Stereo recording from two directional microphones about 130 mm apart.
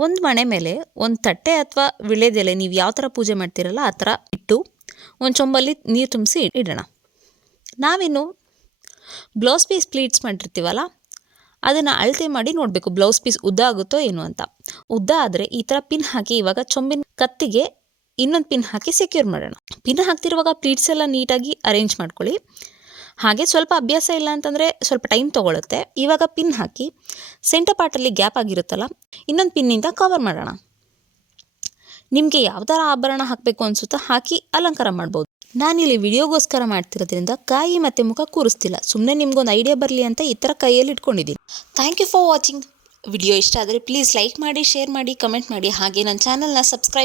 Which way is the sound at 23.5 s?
5° right (ahead or behind).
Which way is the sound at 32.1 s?
10° right (ahead or behind).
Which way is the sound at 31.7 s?
10° right (ahead or behind).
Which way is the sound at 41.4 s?
40° right (ahead or behind).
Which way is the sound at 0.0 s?
5° right (ahead or behind).